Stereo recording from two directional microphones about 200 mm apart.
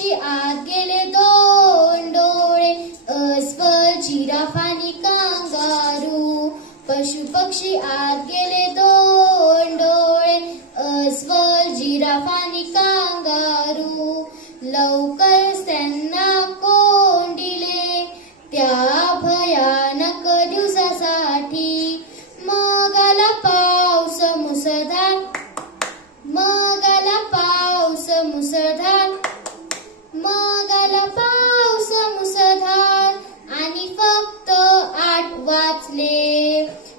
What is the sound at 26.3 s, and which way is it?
Child singing, 40° left (ahead or behind).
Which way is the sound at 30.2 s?
40° left (ahead or behind).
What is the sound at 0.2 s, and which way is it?
Child singing, 40° left (ahead or behind).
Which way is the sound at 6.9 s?
40° left (ahead or behind).